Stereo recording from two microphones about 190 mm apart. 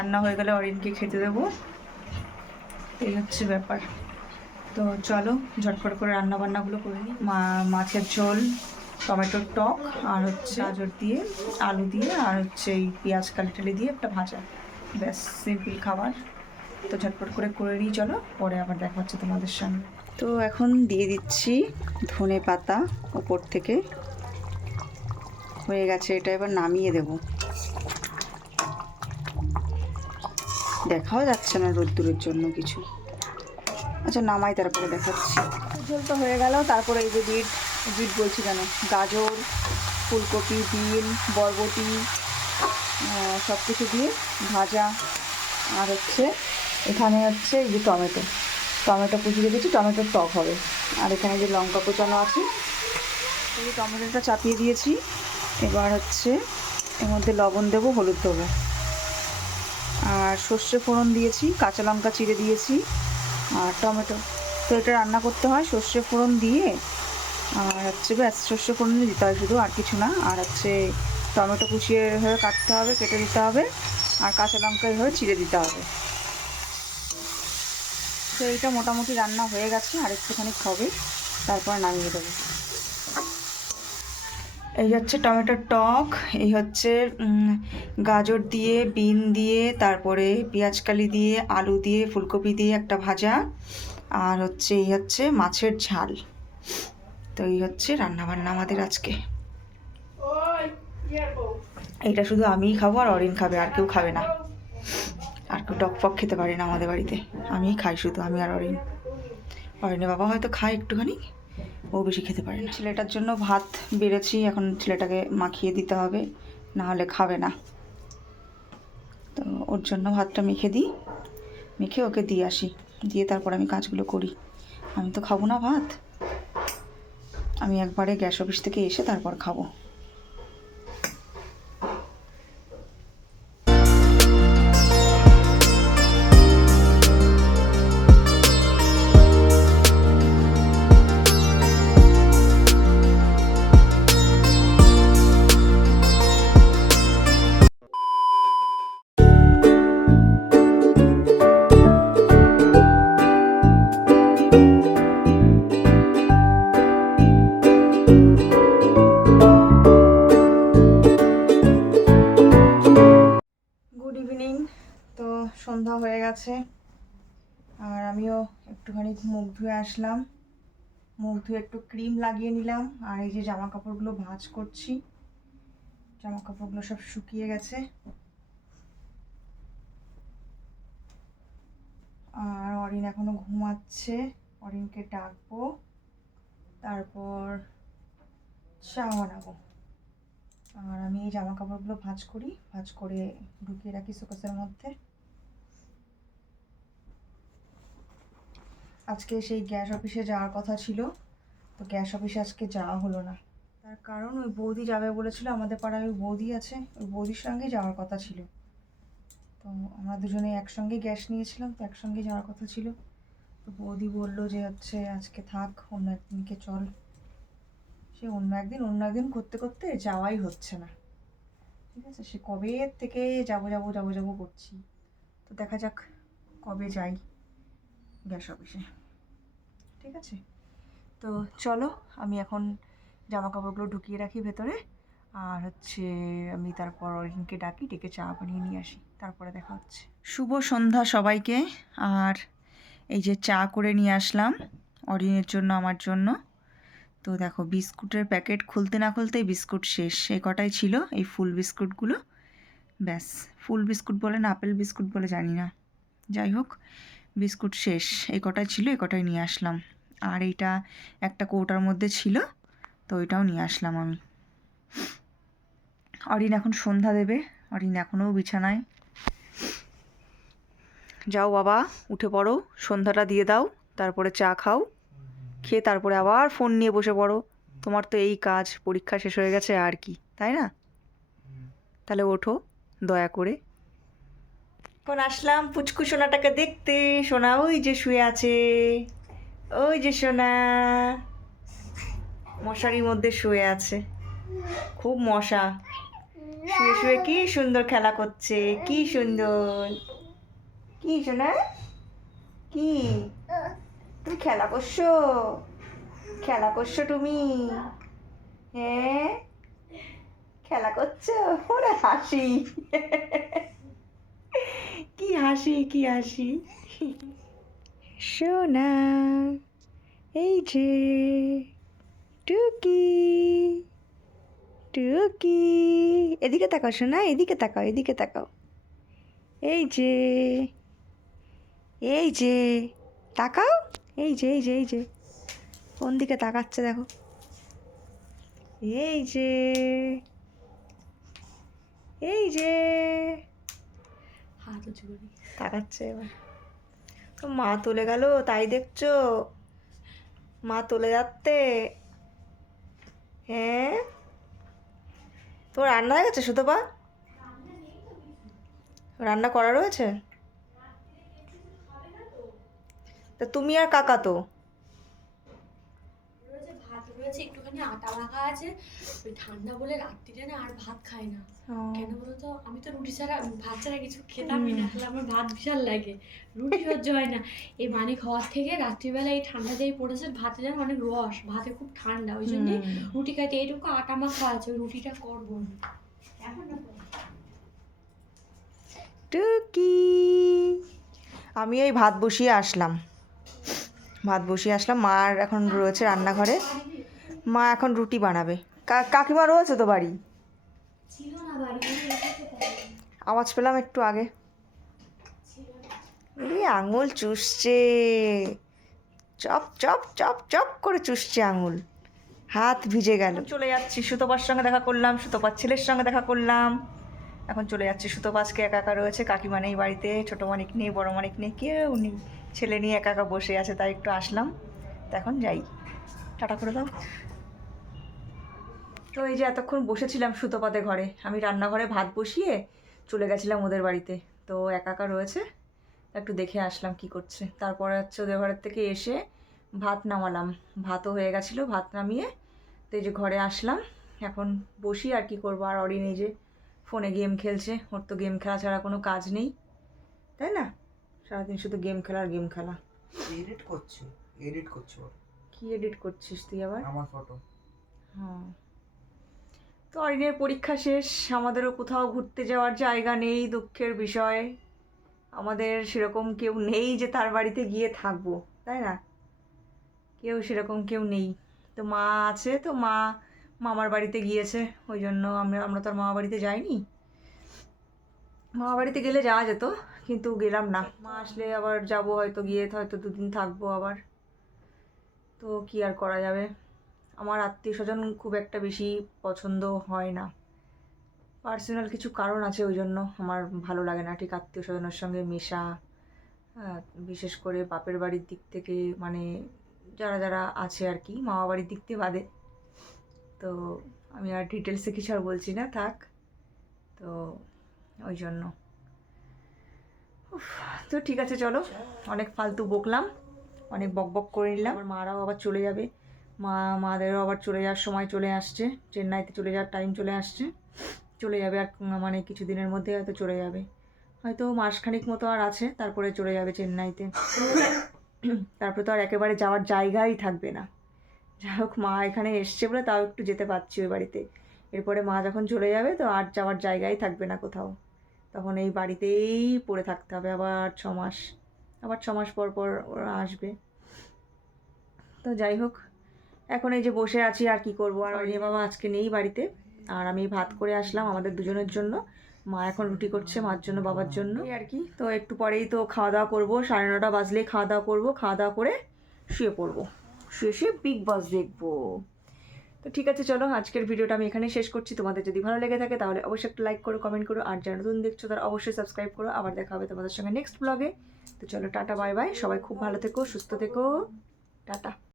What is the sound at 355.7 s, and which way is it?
A woman's voice, 5° left (ahead or behind).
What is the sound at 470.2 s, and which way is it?
Speech, 5° right (ahead or behind).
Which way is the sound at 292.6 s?
10° left (ahead or behind).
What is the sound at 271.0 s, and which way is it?
Speech, centre (ahead or behind).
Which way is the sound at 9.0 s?
Centre (ahead or behind).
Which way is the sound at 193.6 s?
25° left (ahead or behind).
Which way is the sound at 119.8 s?
5° left (ahead or behind).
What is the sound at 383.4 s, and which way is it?
A woman's voice, 50° right (ahead or behind).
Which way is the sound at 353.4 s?
10° left (ahead or behind).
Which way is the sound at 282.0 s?
5° left (ahead or behind).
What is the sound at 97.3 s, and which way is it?
Speech, 5° left (ahead or behind).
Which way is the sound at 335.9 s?
5° left (ahead or behind).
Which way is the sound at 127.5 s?
Centre (ahead or behind).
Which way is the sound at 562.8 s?
5° right (ahead or behind).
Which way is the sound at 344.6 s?
40° right (ahead or behind).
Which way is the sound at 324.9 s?
Centre (ahead or behind).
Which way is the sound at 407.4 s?
Centre (ahead or behind).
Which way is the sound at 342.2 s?
5° left (ahead or behind).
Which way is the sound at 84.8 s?
5° left (ahead or behind).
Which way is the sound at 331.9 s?
Centre (ahead or behind).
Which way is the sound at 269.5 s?
10° right (ahead or behind).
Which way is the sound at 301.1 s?
5° left (ahead or behind).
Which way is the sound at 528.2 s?
10° right (ahead or behind).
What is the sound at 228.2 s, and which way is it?
Speech, 10° left (ahead or behind).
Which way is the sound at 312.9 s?
5° left (ahead or behind).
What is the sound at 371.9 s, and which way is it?
A woman's voice, 50° right (ahead or behind).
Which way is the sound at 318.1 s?
5° left (ahead or behind).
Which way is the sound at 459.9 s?
5° right (ahead or behind).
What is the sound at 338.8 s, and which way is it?
A woman's voice, 10° left (ahead or behind).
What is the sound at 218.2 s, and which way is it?
A woman's voice, 5° left (ahead or behind).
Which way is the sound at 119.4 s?
5° left (ahead or behind).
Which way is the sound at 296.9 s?
5° left (ahead or behind).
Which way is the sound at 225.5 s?
15° left (ahead or behind).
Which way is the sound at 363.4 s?
Centre (ahead or behind).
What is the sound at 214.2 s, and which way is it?
Speech, 5° left (ahead or behind).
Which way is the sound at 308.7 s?
5° left (ahead or behind).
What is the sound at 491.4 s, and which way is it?
Speech, 5° right (ahead or behind).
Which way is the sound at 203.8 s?
10° left (ahead or behind).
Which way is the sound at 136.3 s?
Centre (ahead or behind).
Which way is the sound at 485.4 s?
5° right (ahead or behind).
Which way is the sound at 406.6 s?
Centre (ahead or behind).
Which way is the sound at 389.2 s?
5° right (ahead or behind).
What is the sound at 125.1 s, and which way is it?
Speech, 5° left (ahead or behind).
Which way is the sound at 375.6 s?
50° right (ahead or behind).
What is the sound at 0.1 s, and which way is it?
Speech, centre (ahead or behind).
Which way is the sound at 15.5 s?
Centre (ahead or behind).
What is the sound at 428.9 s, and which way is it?
A woman's voice, 5° left (ahead or behind).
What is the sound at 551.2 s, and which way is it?
Speech, 10° right (ahead or behind).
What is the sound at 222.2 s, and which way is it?
A woman's voice, centre (ahead or behind).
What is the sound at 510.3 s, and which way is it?
Speech, 5° right (ahead or behind).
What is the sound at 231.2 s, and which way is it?
A woman's voice, centre (ahead or behind).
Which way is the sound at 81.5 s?
Centre (ahead or behind).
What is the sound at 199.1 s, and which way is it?
Speech, centre (ahead or behind).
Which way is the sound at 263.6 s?
10° left (ahead or behind).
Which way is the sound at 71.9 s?
5° right (ahead or behind).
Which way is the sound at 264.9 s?
10° left (ahead or behind).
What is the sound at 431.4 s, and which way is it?
Speech, centre (ahead or behind).